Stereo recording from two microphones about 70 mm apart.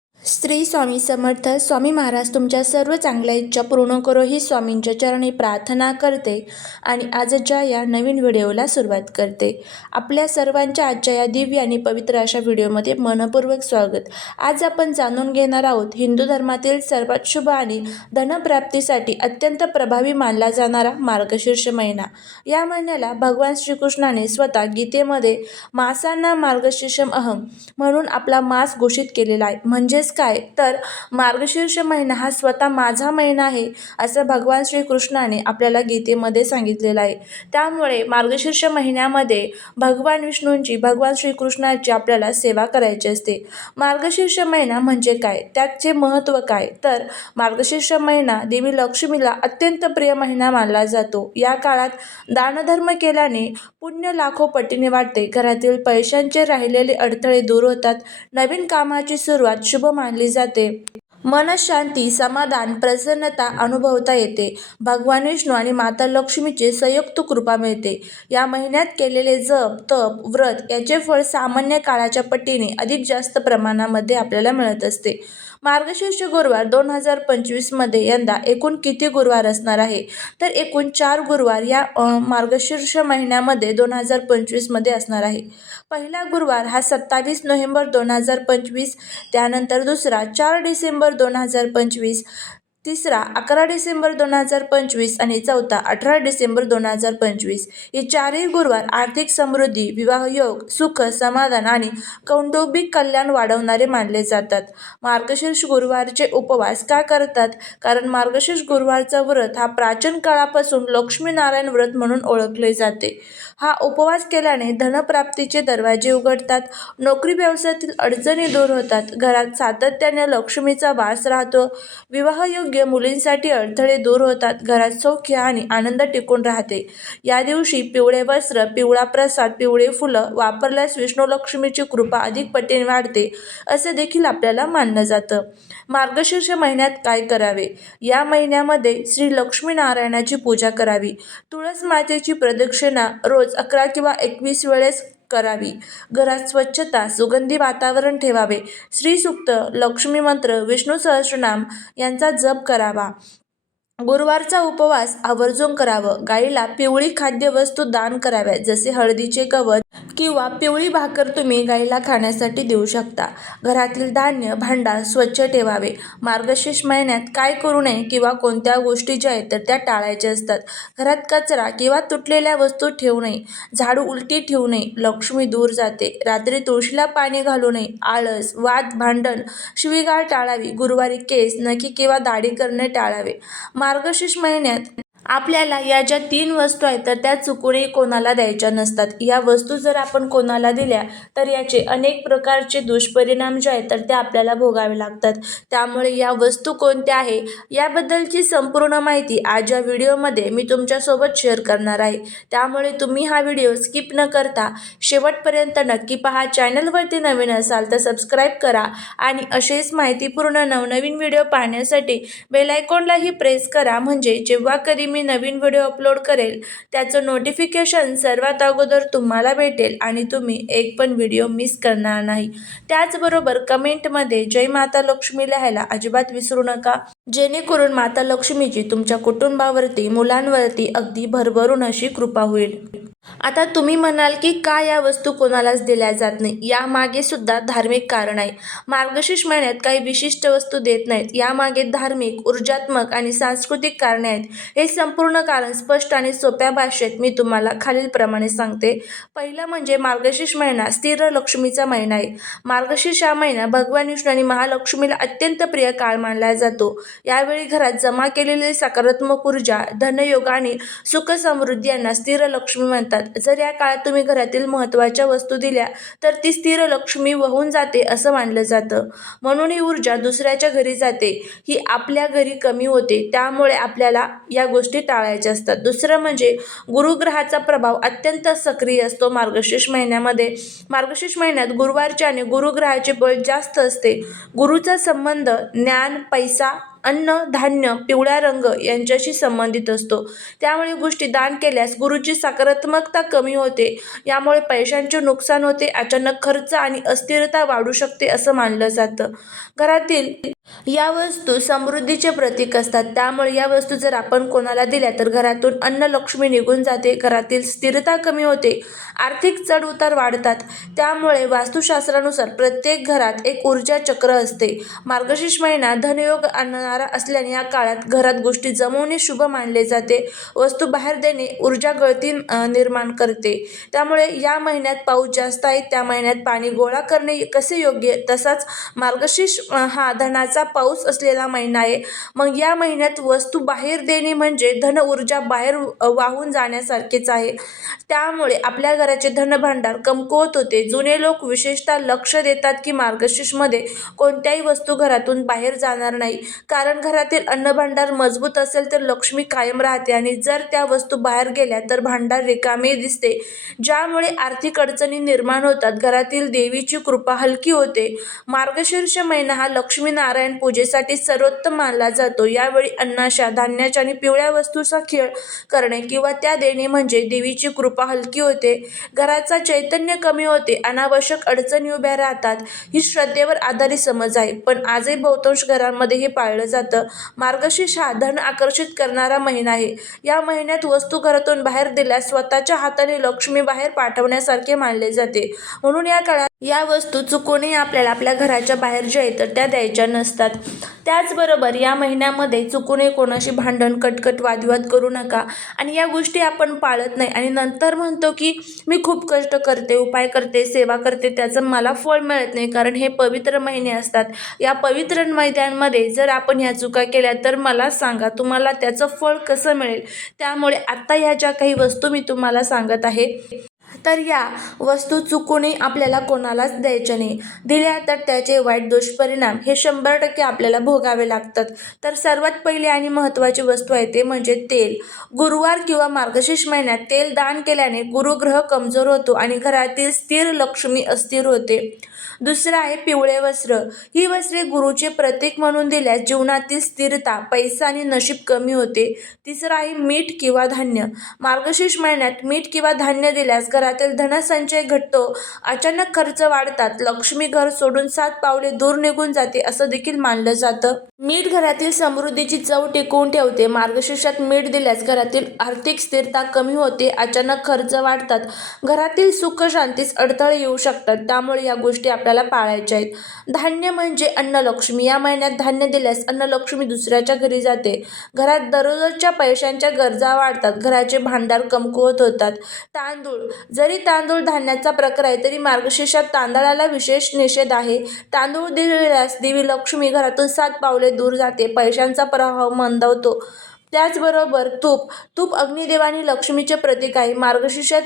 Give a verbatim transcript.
श्री स्वामी समर्थ. स्वामी महाराज तुमच्या सर्व चांगल्या इच्छा पूर्ण करो ही स्वामींच्या चरणी प्रार्थना करते आणि आजच्या या नवीन व्हिडिओला सुरुवात करते. आपल्या सर्वांच्या आजच्या या दिव्य आणि पवित्र अशा व्हिडिओमध्ये मनपूर्वक स्वागत. आज आपण जाणून घेणार आहोत हिंदू धर्मातील सर्वात शुभ आणि धनप्राप्तीसाठी अत्यंत प्रभावी मानला जाणारा मार्गशीर्ष महिना. या महिन्याला भगवान श्रीकृष्णाने स्वतः गीतेमध्ये मासांना मार्गशीर्षम अहम म्हणून आपला मास घोषित केलेला आहे. म्हणजेच काय तर मार्गशीर्ष महिना हा स्वतः माझा महिना आहे असं भगवान श्रीकृष्णाने आपल्याला गीतेमध्ये सांगितलेलं आहे. त्यामुळे मार्गशीर्ष महिन्यामध्ये भगवान विष्णूंची भगवान श्रीकृष्णाची आपल्याला सेवा करायची असते. मार्गशीर्ष महिना म्हणजे काय, त्याचे महत्त्व काय, तर मार्गशीर्ष महिना देवी लक्ष्मीला अत्यंत प्रिय महिना मानला जातो. या काळात दानधर्म केल्याने पुण्य लाखो पटीने वाढते. घरातील पैशांचे राहिलेले अडथळे दूर होतात. नवीन कामाची सुरुवात शुभ मानली जाते. मनशांती, समाधान, प्रसन्नता अनुभवता येते. भगवान विष्णू आणि माता लक्ष्मीची संयुक्त कृपा मिळते. या महिन्यात केलेले जप, तप, व्रत याचे फळ सामान्य काळाच्या पटीने अधिक जास्त प्रमाणामध्ये आपल्याला मिळत असते. मार्गशीर्ष गुरुवार दोन हजार पंचवीसमध्ये यंदा एकूण किती गुरुवार असणार आहे, तर एकूण चार गुरुवार या मार्गशीर्ष महिन्यामध्ये दोन हजार पंचवीसमध्ये असणार आहे. पहिला गुरुवार हा सत्तावीस नोव्हेंबर दोन हजार पंचवीस, त्यानंतर दुसरा चार डिसेंबर दोन हजार पंचवीस, तिसरा अकरा डिसेंबर दोन हजार पंचवीस आणि चौथा अठरा डिसेंबर दोन हजार पंचवीस. हे चारही गुरुवार आर्थिक समृद्धी, विवाहयोग, सुख, समाधान आणि कौटुंबिक कल्याण वाढवणारे मानले जातात. मार्गशीर्ष गुरुवारचे उपवास का करतात, कारण मार्गशीर्ष गुरुवारचा व्रत हा प्राचीन काळापासून लक्ष्मीनारायण व्रत म्हणून ओळखले जाते. हा उपवास केल्याने धनप्राप्तीचे दरवाजे उघडतात, नोकरी व्यवसायातील अडचणी दूर होतात, घरात सातत्याने लक्ष्मीचा वास राहतो, विवाहयोग्य मुलींसाठी अडथळे दूर होतात, घरात सौख्य आणि आनंद टिकून राहते. या दिवशी पिवळे वस्त्र, पिवळा प्रसाद, पिवळे फुलं वापरल्यास विष्णू लक्ष्मीची कृपा अधिक पटीने वाढते असे देखील आपल्याला मानलं जातं. मार्गशीर्ष महिन्यात काय करावे, या महिन्यामध्ये श्री लक्ष्मीनारायणाची पूजा करावी. तुळस मातेची प्रदक्षिणा रोज अकरा किंवा एकवीस वेळेस करावी. घरात स्वच्छता, सुगंधी वातावरण ठेवावे. श्रीसूक्त, लक्ष्मी मंत्र, विष्णू सहस्रनाम यांचा जप करावा. गुरुवारचा उपवास आवर्जून करावं. गाईला पिवळी खाद्यवस्तू दान कराव्या, जसे हळदीचे गवत किंवा पिवळी भाकर तुम्ही गाईला खाण्यासाठी देऊ शकता. घरातील धान्य भांडार स्वच्छ ठेवावे. मार्गशीर्ष महिन्यात काय करू नये किंवा कोणत्या गोष्टी ज्या आहेत तर त्या टाळायच्या असतात. घरात कचरा किंवा तुटलेल्या वस्तू ठेवू नये. झाडू उलटी ठेवू नये, लक्ष्मी दूर जाते. रात्री तुळशीला पाणी घालू नये. आळस, वाद, भांडण, शिवीगाळ टाळावी. गुरुवारी केस, नखी किंवा दाढी करणे टाळावे. मार्गशीर्ष महिन्यात आपल्याला या ज्या तीन वस्तू आहेत तर त्या चुकूनही कोणाला द्यायच्या नसतात. या वस्तू जर आपण कोणाला दिल्या तर याचे अनेक प्रकारचे दुष्परिणाम जे आहेत तर ते आपल्याला भोगावे लागतात. त्यामुळे या वस्तू कोणत्या आहे याबद्दलची संपूर्ण माहिती आज या व्हिडिओमध्ये मी तुमच्यासोबत शेअर करणार आहे. त्यामुळे तुम्ही हा व्हिडिओ स्किप न करता शेवटपर्यंत नक्की पहा. चॅनलवरती नवीन असाल तर सबस्क्राईब करा आणि असेच माहितीपूर्ण नवनवीन व्हिडिओ पाहण्यासाठी बेल आयकॉनलाही प्रेस करा. म्हणजे जेव्हा कधी मी नवीन व्हिडिओ अपलोड करेल त्याचं नोटिफिकेशन सर्वात अगोदर तुम्हाला भेटेल आणि तुम्ही एक पण व्हिडिओ मिस करणार नाही. त्याचबरोबर कमेंटमध्ये जय माता लक्ष्मी लिहायला अजिबात विसरू नका, जेणेकरून माता लक्ष्मीची तुमच्या कुटुंबावरती, मुलांवरती अगदी भरभरून अशी कृपा होईल. आता तुम्ही म्हणाल की का या वस्तू कोणालाच दिल्या जात नाही, यामागे सुद्धा धार्मिक कारण आहे. मार्गशीर्ष महिन्यात काही विशिष्ट वस्तू देत नाहीत, यामागे धार्मिक, ऊर्जात्मक आणि सांस्कृतिक कारणे आहेत. हे संपूर्ण कारण स्पष्ट आणि सोप्या भाषेत मी तुम्हाला खालीलप्रमाणे सांगते. पहिला म्हणजे मार्गशीर्ष महिना स्थिर लक्ष्मीचा महिना आहे. मार्गशीर्ष हा महिना भगवान विष्णू आणि महालक्ष्मीला अत्यंत प्रिय काळ मानला जातो. यावेळी घरात जमा केलेली सकारात्मक ऊर्जा, धनयोग आणि सुख समृद्धी यांना स्थिर लक्ष्मी म्हणतात. जर या काळात तुम्ही घरातील महत्त्वाच्या वस्तू दिल्या तर ती स्थिर लक्ष्मी वाहून जाते असं मानलं जातं. म्हणून ही ऊर्जा दुसऱ्याच्या घरी जाते, ही आपल्या घरी कमी होते. त्यामुळे आपल्याला या गोष्टी टाळायच्या असतात. दुसरं म्हणजे गुरुग्रहाचा प्रभाव अत्यंत सक्रिय असतो मार्गशीर्ष महिन्यामध्ये. मार्गशीर्ष महिन्यात गुरुवारचे आणि गुरुग्रहाचे बळ जास्त असते. गुरुचा संबंध ज्ञान, पैसा, अन्न, धान्य, पिवळा रंग यांच्याशी संबंधित असतो. त्यामुळे गोष्टी दान केल्यास गुरुची सकारात्मकता कमी होते. यामुळे पैशांचे नुकसान होते, अचानक खर्च आणि अस्थिरता वाढू शकते असं मानलं जातं. घरातील या वस्तू समृद्धीचे प्रतीक असतात. त्यामुळे या वस्तू जर आपण कोणाला दिल्या तर घरातून अन्न लक्ष्मी निघून जाते, घरातील स्थिरता कमी होते, आर्थिक चढ उतार वाढतात. त्यामुळे वास्तुशास्त्रानुसार प्रत्येक घरात एक ऊर्जा चक्र असते. मार्गशीर्ष महिना धनयोग आणणारा असल्याने या काळात घरात गोष्टी जमवणे शुभ मानले जाते. वस्तू बाहेर देणे ऊर्जा गळती निर्माण करते. त्यामुळे या महिन्यात पाऊस जास्त आहे, त्या महिन्यात पाणी गोळा करणे कसे योग्य. तसाच मार्गशीर्ष हा धनाचा पाऊस असलेला महिना आहे. मग या महिन्यात वस्तू बाहेर देणे म्हणजे धन ऊर्जा बाहेर वाहून जाण्यासारखेच आहे. त्यामुळे आपल्या घराचे धनभांडार कमकुवत होते. जुने लोक विशेषतः लक्ष देतात की मार्गशीर्षमध्ये कोणत्याही वस्तू घरातून बाहेर जाणार नाही, कारण घरातील अन्नभांडार मजबूत असेल तर लक्ष्मी कायम राहते आणि जर त्या वस्तू बाहेर गेल्या तर भांडार रिकामे दिसते, ज्यामुळे आर्थिक अडचणी निर्माण होतात. घरातील देवीची कृपा हलकी होते. मार्गशीर्ष महिना हा लक्ष्मीनारायण पूजेसाठी सर्वोत्तम मानला जातो. यावेळी अन्नाच्या, धान्याच्या आणि पिवळ्या वस्तूचा खेळ करणे किंवा त्या देणे म्हणजे देवीची कृपा हलकी होते. घराचा चैतन्य कमी होते, अनावश्यक अडचणी उभ्या राहतात. ही श्रद्धेवर आधारित समज आहे, पण आजही बहुतांश घरांमध्ये हे पाळलं जातं. मार्गशीर्ष हा धन आकर्षित करणारा महिना आहे. या महिन्यात वस्तू घरातून बाहेर दिल्यास स्वतःच्या हाताने लक्ष्मी बाहेर पाठवण्यासारखे मानले जाते. म्हणून या काळात या वस्तू चुकूनही आपल्याला आपल्या घराच्या बाहेर ज्या आहेत तर त्या द्यायच्या नसतात. त्याचबरोबर या महिन्यामध्ये चुकूनही कोणाशी भांडण, कटकट, वादविवाद करू नका. आणि या गोष्टी आपण पाळत नाही आणि नंतर म्हणतो की मी खूप कष्ट करते, उपाय करते, सेवा करते, त्याचं मला फळ मिळत नाही, कारण हे पवित्र महिने असतात. या पवित्र महिन्यांमध्ये जर आपण ह्या चुका केल्या तर मला सांगा तुम्हाला त्याचं फळ कसं मिळेल. त्यामुळे आता ह्या ज्या काही वस्तू मी तुम्हाला सांगत आहे तर या वस्तू चुकूनही आपल्याला कोणालाच द्यायच्या नाही. दिल्या तर त्याचे वाईट दुष्परिणाम हे शंभर टक्के आपल्याला भोगावे लागतात. तर सर्वात पहिली आणि महत्त्वाची वस्तू आहे ते म्हणजे तेल. गुरुवार किंवा मार्गशीर्ष महिन्यात तेल दान केल्याने गुरुग्रह कमजोर होतो आणि घरातील स्थिर लक्ष्मी अस्थिर होते. दुसरं आहे पिवळे वस्त्र. ही वस्त्रे गुरुचे प्रतीक म्हणून दिल्यास जीवनातील स्थिरता, पैसा आणि नशीब कमी होते. तिसरं आहे मीठ किंवा धान्य. मार्गशीर्ष महिन्यात मीठ किंवा धान्य दिल्यास घरातील धनसंचय घटतो, अचानक खर्च वाढतात, लक्ष्मी घर सोडून सात पावले दूर निघून जाते असं देखील मानलं जातं. मीठ घरातील समृद्धीची चव टिकवून ठेवते. मार्गशीर्षात मीठ दिल्यास घरातील आर्थिक स्थिरता कमी होते, अचानक खर्च वाढतात, घरातील सुख शांतीस अडथळे येऊ शकतात. त्यामुळे या गोष्टी आपल्याला पाळायच्या आहेत. धान्य म्हणजे अन्नलक्ष्मी. या महिन्यात धान्य दिल्यास अन्नलक्ष्मी दुसऱ्याच्या घरी जाते. घरात दररोजच्या पैशांच्या गरजा वाढतात, घराचे भांडार कमकुवत होतात. तांदूळ. जरी तांदूळ धान्याचा प्रकार आहे तरी मार्गशीर्षात तांदळाला विशेष निषेध आहे. तांदूळ दिल्यास देवी लक्ष्मी घरातून सात पावले दूर जाते, पैशांचा प्रवाह मंदावतो. त्याचबरोबर तूप. तूप अग्निदेव आणि लक्ष्मीचे प्रतीक आहे. मार्गशीर्षात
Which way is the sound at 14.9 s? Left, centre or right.
Left.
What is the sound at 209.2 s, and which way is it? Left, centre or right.
A woman's voice, centre.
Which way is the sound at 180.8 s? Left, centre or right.
Left.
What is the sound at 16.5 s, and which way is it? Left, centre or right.
A woman's voice, left.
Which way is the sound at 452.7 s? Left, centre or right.
Left.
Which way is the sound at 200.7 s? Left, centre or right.
Centre.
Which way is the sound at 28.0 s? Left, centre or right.
Left.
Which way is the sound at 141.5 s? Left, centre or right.
Left.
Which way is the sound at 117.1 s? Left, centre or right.
Left.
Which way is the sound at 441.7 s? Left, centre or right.
Left.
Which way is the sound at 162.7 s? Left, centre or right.
Left.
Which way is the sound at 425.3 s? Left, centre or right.
Left.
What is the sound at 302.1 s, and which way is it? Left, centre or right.
A woman's voice, left.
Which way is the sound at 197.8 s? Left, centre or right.
Left.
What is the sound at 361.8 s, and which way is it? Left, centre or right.
A woman's voice, left.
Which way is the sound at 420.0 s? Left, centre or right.
Left.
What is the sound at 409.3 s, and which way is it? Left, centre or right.
A woman's voice, left.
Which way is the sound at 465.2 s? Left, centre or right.
Left.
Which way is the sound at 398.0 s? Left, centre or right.
Centre.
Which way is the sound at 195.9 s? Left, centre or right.
Centre.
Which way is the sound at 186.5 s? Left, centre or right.
Left.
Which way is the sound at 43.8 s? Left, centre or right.
Left.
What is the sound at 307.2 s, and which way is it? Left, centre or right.
A woman's voice, left.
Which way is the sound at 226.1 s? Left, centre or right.
Left.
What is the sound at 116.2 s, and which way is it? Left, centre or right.
A woman's voice, left.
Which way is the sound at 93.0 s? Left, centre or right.
Left.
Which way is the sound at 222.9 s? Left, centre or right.
Centre.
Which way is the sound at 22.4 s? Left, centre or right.
Left.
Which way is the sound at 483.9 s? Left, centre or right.
Left.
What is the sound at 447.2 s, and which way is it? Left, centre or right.
A woman's voice, left.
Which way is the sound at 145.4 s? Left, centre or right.
Left.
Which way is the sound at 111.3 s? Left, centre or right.
Left.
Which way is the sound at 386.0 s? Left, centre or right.
Left.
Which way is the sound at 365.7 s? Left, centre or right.
Left.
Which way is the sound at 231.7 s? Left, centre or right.
Left.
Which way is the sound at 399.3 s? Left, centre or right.
Left.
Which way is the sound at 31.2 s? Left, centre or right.
Left.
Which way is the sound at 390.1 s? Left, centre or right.
Left.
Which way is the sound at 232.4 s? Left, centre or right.
Left.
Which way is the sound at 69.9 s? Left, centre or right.
Left.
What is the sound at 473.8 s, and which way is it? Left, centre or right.
A woman's voice, left.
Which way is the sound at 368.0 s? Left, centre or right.
Left.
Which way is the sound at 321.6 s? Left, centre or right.
Left.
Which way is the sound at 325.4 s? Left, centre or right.
Left.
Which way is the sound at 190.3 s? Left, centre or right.
Left.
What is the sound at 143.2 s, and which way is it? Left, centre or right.
A woman's voice, left.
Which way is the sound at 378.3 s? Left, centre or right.
Left.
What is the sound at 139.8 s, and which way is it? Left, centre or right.
A woman's voice, left.